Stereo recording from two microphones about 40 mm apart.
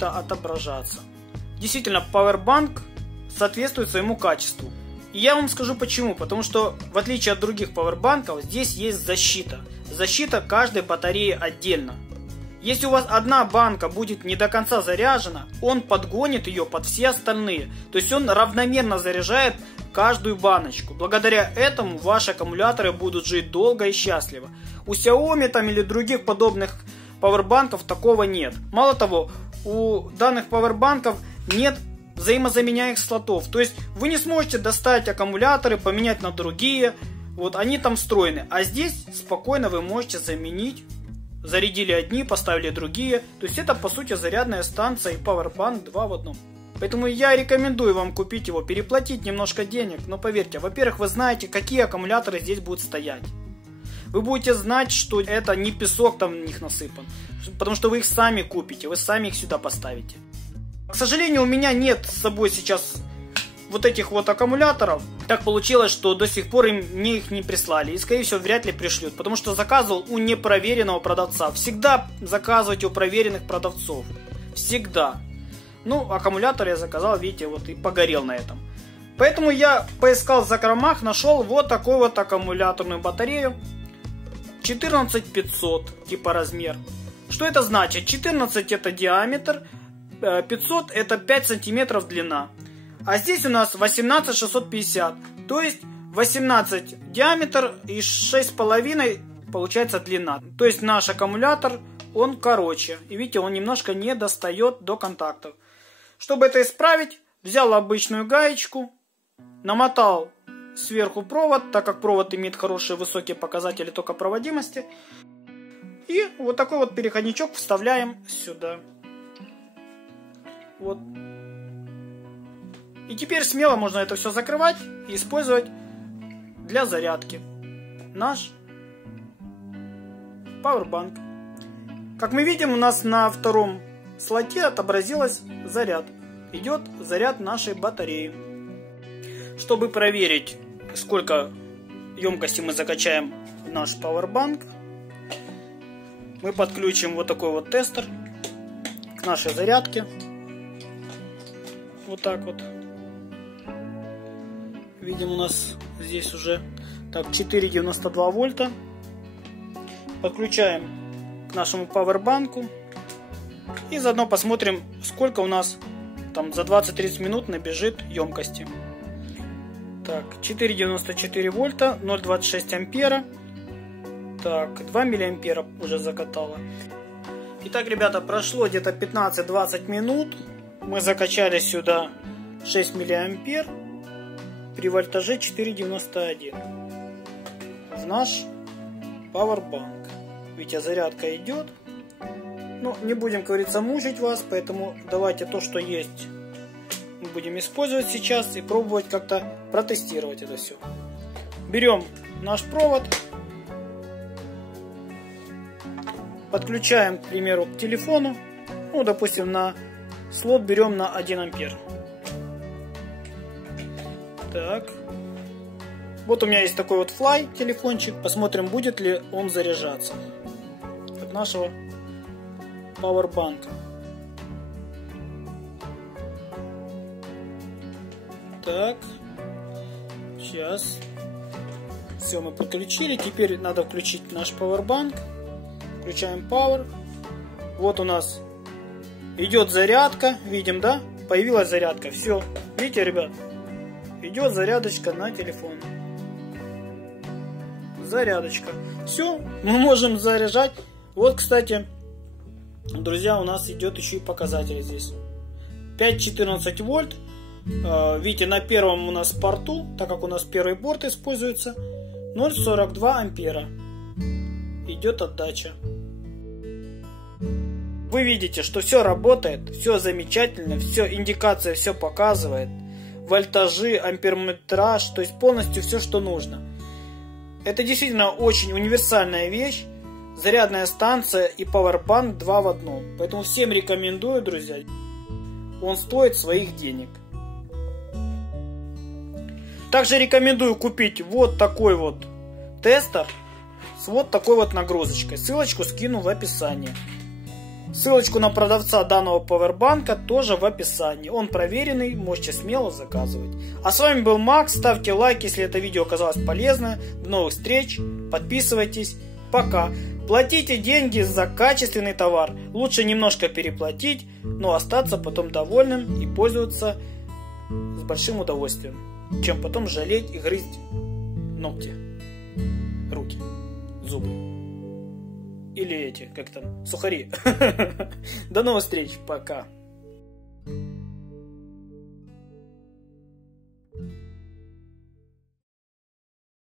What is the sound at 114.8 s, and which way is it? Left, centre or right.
Speech, centre.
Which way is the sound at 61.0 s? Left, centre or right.
Left.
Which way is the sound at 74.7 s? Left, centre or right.
Left.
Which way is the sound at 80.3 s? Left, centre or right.
Left.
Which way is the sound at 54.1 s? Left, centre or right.
Left.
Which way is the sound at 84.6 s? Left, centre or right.
Left.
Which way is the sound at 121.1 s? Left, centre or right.
Centre.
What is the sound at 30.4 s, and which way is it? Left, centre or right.
Speech, centre.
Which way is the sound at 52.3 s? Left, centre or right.
Centre.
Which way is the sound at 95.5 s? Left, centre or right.
Left.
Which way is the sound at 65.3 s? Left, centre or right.
Left.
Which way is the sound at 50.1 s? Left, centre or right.
Centre.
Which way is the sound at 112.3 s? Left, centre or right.
Left.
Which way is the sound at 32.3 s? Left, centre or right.
Centre.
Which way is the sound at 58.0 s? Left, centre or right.
Left.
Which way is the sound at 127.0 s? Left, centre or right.
Left.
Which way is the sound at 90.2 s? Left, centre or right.
Left.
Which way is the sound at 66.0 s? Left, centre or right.
Centre.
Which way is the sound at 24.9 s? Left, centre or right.
Left.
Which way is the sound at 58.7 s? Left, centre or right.
Centre.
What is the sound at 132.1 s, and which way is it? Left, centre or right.
Speech, left.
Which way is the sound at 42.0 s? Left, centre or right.
Left.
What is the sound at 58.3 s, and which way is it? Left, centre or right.
Speech, centre.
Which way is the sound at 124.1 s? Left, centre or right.
Left.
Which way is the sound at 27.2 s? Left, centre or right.
Centre.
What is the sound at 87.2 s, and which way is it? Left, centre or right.
Speech, left.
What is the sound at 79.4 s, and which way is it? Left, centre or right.
Speech, centre.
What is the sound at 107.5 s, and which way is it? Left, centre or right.
Speech, left.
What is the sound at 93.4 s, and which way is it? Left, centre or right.
Speech, left.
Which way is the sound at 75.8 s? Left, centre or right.
Centre.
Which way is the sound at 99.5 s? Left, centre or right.
Left.